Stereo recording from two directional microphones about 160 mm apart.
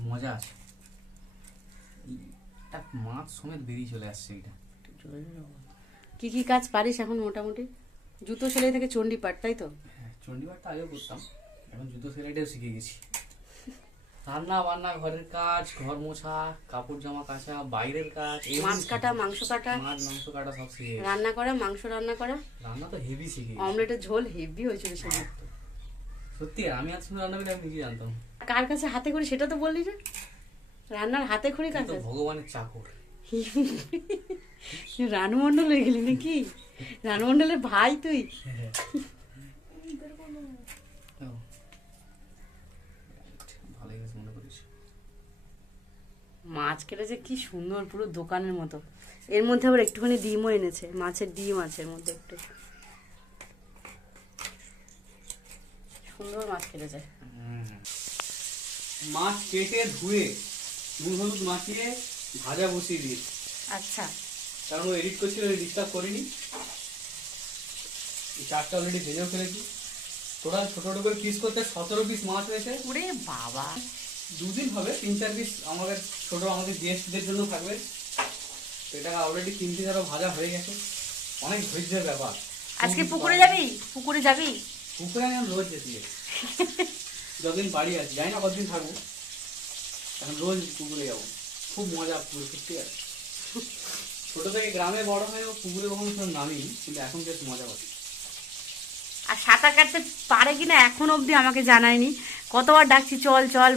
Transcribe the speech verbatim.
মজা আছে। একটা মাছ সমেত বেরিয়ে চলে আসছে। এটা কি কি কাজ পারিস এখন মোটামুটি? জুতো সেলাই থেকে চণ্ডীপাঠ, তাই তো? হ্যাঁ, চণ্ডীপাঠটা আগেও করতাম, এখন জুতো সেলাইটাও শিখে গেছি। রান্না বান্না, ঘরের কাজ, ঘর মোছা, কাপড় জামা কাচা, বাইরের কাজ, মাছ কাটা, মাংস কাটা, মাছ মাংস কাটা সব শিখে গেছি। রান্না করা, মাংস রান্না করা, রান্না তো হেভি শিখে গেছি। অমলেটের ঝোল হেভি হয়েছিল সেদিন। সত্যি আমি আজ শুনে রান্না করে আমি নিজে জানতাম। কার কাছে হাতে করে সেটা তো বললি না? রান্নার হাতে খড়ি কাছে ভগবানের চাকর। রানু মন্ডল হয়ে গেলি নাকি? রানু মন্ডলের ভাই তুই? মাছ কেটেছে কি সুন্দর, পুরো দোকানের মতো। এর মধ্যে আবার একটুখানি ডিমও এনেছে, মাছের ডিম আছে এর মধ্যে একটু। সুন্দর মাছ কেটেছে। মাছ কেটে ধুয়ে নুন হলুদ মাখিয়ে ভাজা বসিয়ে দিই। আচ্ছা, কারণ ও এডিট করছিল, ডিস্টার্ব করিনি। এই চারটা অলরেডি ভেজেও ফেলেছি। টোটাল ছোট ছোট করে পিস করতে সতেরো পিস মাছ হয়েছে। ওরে বাবা, দুদিন হবে। তিন চার পিস আমাদের ছোট আমাদের গেস্টদের জন্য থাকবে। তো এটা অলরেডি তিন দিন আরো ভাজা হয়ে গেছে। অনেক ধৈর্যের ব্যাপার। আজকে পুকুরে যাবি? পুকুরে যাবি? পুকুরে আমি রোজ যেতে যতদিন বাড়ি আছি, জানি না কতদিন থাকবো, এখন রোজ পুকুরে যাবো। খুব মজা পুকুরে সত্যি। আছে ছোট থেকে গ্রামে বড় হয়েও পুকুরে কখনো নামি, কিন্তু এখন বেশ মজা পাচ্ছি। আর সাঁতার কাটতে পারে কিনা এখন অবধি আমাকে জানায়নি। কতবার ডাকছি চল চল,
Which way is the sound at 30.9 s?
Centre (ahead or behind).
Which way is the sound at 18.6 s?
Centre (ahead or behind).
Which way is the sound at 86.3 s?
10° right (ahead or behind).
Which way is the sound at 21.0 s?
Centre (ahead or behind).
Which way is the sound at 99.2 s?
5° right (ahead or behind).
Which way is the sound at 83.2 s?
15° right (ahead or behind).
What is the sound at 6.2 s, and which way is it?
Speech, 5° right (ahead or behind).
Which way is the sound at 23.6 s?
Centre (ahead or behind).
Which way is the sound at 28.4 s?
Centre (ahead or behind).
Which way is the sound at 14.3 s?
40° right (ahead or behind).